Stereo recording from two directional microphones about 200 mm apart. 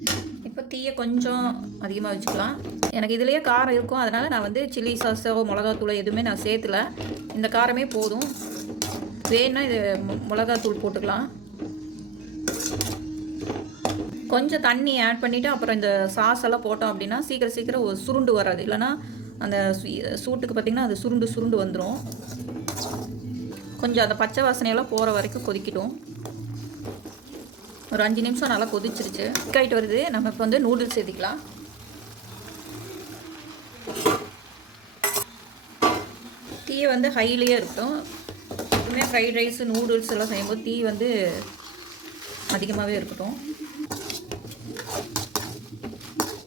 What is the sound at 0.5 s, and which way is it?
A woman's voice, 55° right (ahead or behind).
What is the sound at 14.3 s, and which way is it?
A woman's voice, 55° right (ahead or behind).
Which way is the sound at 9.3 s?
55° right (ahead or behind).